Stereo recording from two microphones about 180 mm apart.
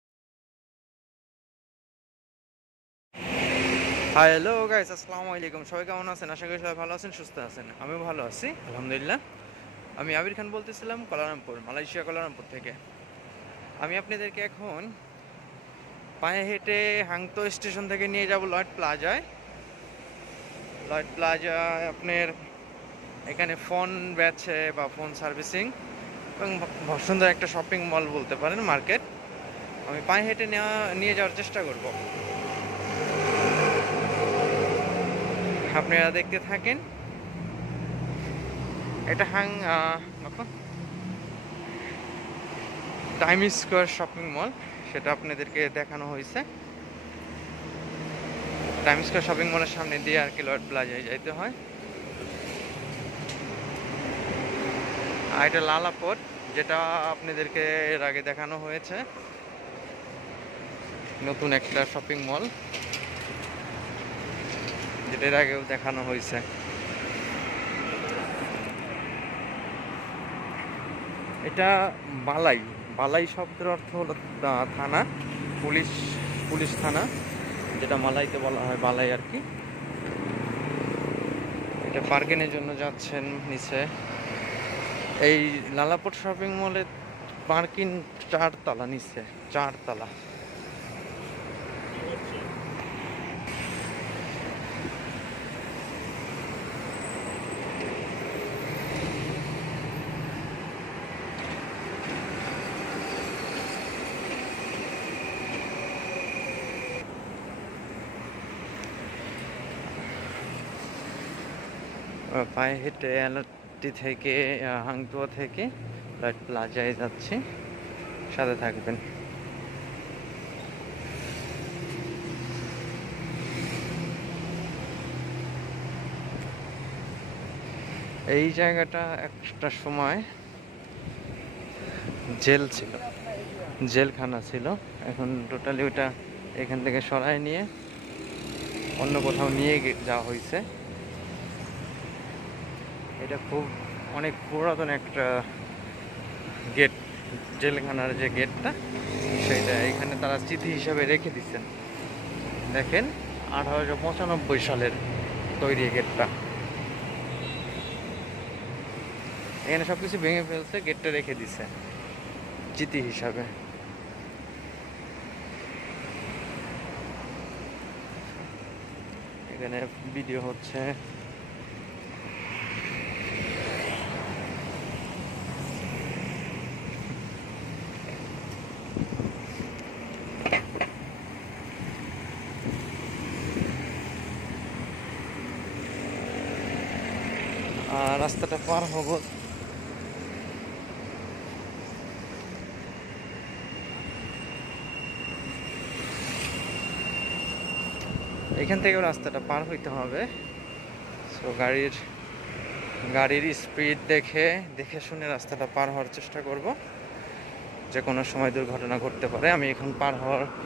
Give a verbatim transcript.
Hello guys, আসসালামু আলাইকুম। সবাই কেমন আছেন? আশা করি সবাই ভালো আছেন, সুস্থ আছেন। আমিও ভালো আছি আলহামদুলিল্লাহ। আমি আবির খান বলতেছিলাম কুয়ালালামপুর, মালয়েশিয়া কুয়ালালামপুর থেকে। আমি আপনাদেরকে এখন পায়ে হেঁটে হাংতো স্টেশন থেকে নিয়ে যাব লয়েড প্লাজায়। লয়েড প্লাজায় আপনার এখানে ফোন বেচে বা ফোন সার্ভিসিং এবং সুন্দর একটা শপিং মল বলতে পারেন, মার্কেট। আমি পায়ে হেঁটে নেওয়া নিয়ে যাওয়ার চেষ্টা করব। আপনারা দেখতে থাকেন। এটা Hang time square shopping mall, সেটা আপনাদেরকে দেখানো হয়েছে। টাইম স্কোয়ার শপিং মলের সামনে দিয়ে আর কি লয়েড প্লাজায় যাইতে হয়। আর এটা লালাপট, যেটা আপনাদেরকে এর আগে দেখানো হয়েছে, নতুন একটা শপিং মল যেটা এর আগেও দেখানো হয়েছে। এটা বালাই বালাই শব্দের অর্থ হলো থানা, পুলিশ পুলিশ থানা, যেটা মালাইতে বলা হয় বালাই আর কি। এটা পার্কিংয়ের জন্য যাচ্ছেন নিচে। এই লালাপট শপিং মলে পার্কিং চারতলা, নিচে চারতলা। পায়ে হেঁটে এলটি থেকে হাংতুয়া থেকে লয়েড প্লাজায় যাচ্ছি, সাথে থাকবেন। এই জায়গাটা একটা সময় জেল ছিল, জেলখানা ছিল। এখন টোটালি ওটা এখান থেকে সরাই নিয়ে অন্য কোথাও নিয়ে যাওয়া হয়েছে। এটা খুব অনেক পুরাতন একটা গেট, জেলখানার যে গেটটা, সেটা এখানে তারা স্মৃতি হিসাবে রেখে দিচ্ছেন। দেখেন, আঠারোশো পঁচানব্বই সালের তৈরি গেটটা। এখানে সব কিছু ভেঙে ফেলছে, গেটটা রেখে দিচ্ছে স্মৃতি হিসাবে। এখানে ভিডিও হচ্ছে। আর রাস্তাটা পার হব, এখান থেকেও রাস্তাটা পার হইতে হবে। সো গাড়ির গাড়ির স্পিড দেখে দেখে শুনে রাস্তাটা পার হওয়ার চেষ্টা করব। যে কোনো সময় দুর্ঘটনা ঘটতে পারে। আমি এখন পার হওয়ার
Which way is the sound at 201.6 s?
Centre (ahead or behind).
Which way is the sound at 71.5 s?
15° right (ahead or behind).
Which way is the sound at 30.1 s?
10° right (ahead or behind).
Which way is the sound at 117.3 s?
10° right (ahead or behind).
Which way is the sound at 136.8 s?
25° right (ahead or behind).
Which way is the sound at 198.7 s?
10° right (ahead or behind).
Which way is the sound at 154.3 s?
5° right (ahead or behind).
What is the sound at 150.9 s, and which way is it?
Speech, 15° right (ahead or behind).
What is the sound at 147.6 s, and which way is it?
Speech, centre (ahead or behind).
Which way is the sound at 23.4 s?
10° right (ahead or behind).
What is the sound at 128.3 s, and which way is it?
Speech, 30° right (ahead or behind).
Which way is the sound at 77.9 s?
30° right (ahead or behind).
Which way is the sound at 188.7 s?
20° right (ahead or behind).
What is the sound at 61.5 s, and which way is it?
Speech, 20° right (ahead or behind).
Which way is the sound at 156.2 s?
15° left (ahead or behind).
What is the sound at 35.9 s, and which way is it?
Speech, 10° right (ahead or behind).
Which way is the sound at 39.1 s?
5° right (ahead or behind).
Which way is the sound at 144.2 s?
Centre (ahead or behind).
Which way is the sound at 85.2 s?
25° right (ahead or behind).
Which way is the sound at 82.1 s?
10° right (ahead or behind).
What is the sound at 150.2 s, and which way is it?
Speech, centre (ahead or behind).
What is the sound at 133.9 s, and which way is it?
Speech, 20° right (ahead or behind).